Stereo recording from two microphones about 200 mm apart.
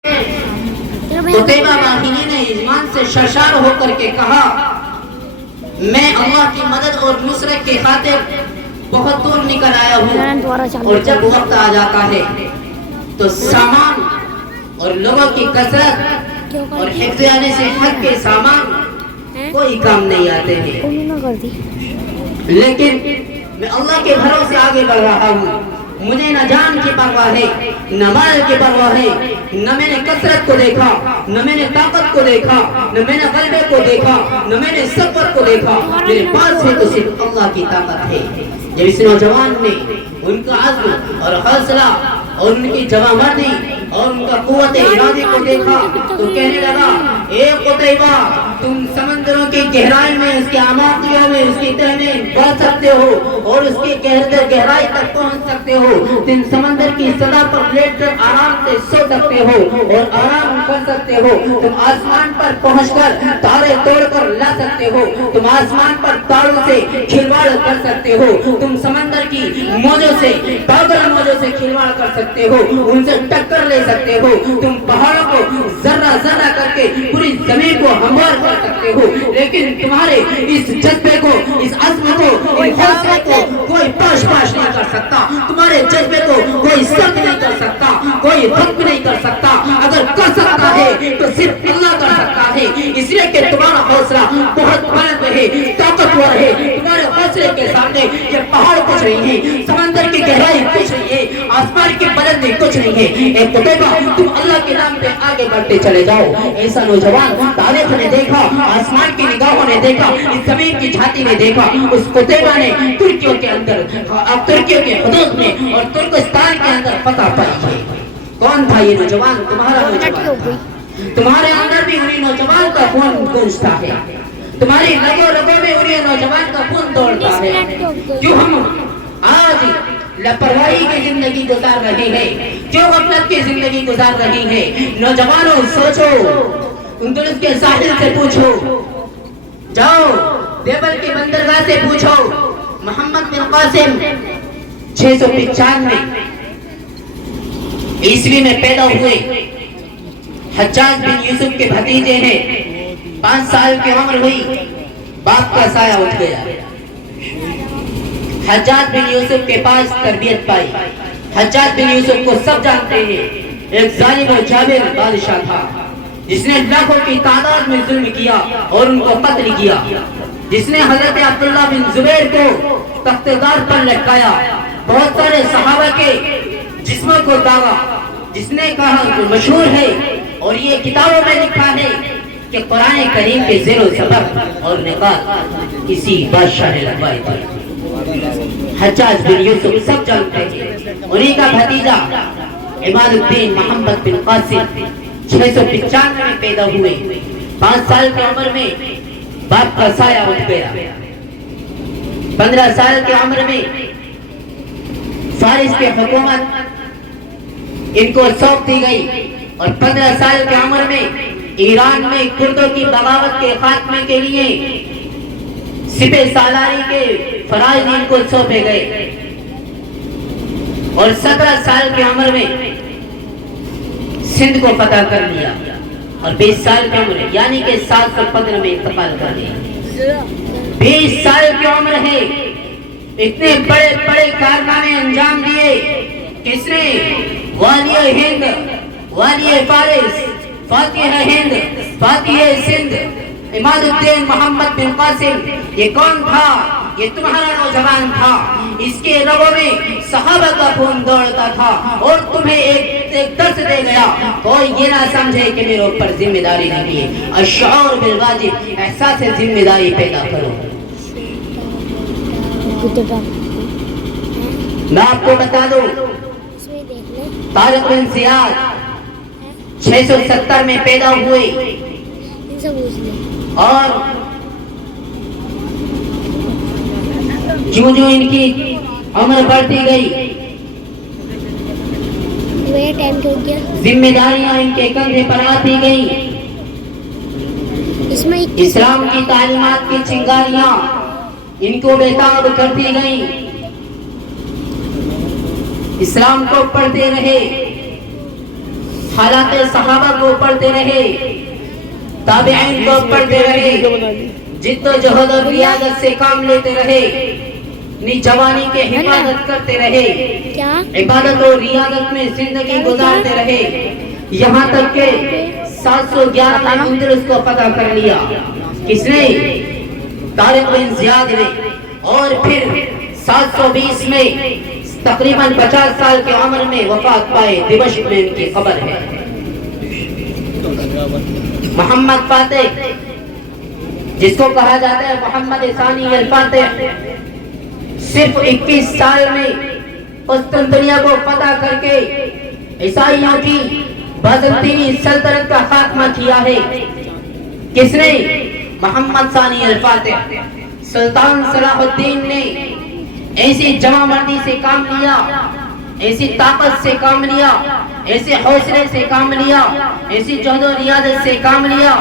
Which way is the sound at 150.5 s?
50° right (ahead or behind).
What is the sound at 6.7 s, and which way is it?
Speech, 60° right (ahead or behind).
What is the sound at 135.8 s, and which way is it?
Speech, 55° right (ahead or behind).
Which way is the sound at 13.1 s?
55° right (ahead or behind).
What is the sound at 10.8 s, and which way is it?
Speech, 50° right (ahead or behind).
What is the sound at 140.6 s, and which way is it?
Speech, 60° right (ahead or behind).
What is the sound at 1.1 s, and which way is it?
A woman's voice, 65° right (ahead or behind).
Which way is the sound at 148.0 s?
50° right (ahead or behind).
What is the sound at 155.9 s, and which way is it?
Speech, 50° left (ahead or behind).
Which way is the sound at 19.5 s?
55° right (ahead or behind).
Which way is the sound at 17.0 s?
55° right (ahead or behind).